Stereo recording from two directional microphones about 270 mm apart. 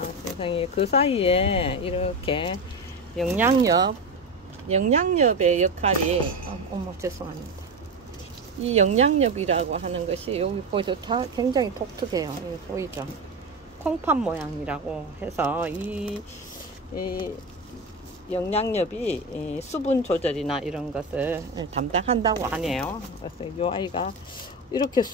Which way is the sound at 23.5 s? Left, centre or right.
Centre.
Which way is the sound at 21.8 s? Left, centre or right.
Right.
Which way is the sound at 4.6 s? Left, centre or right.
Right.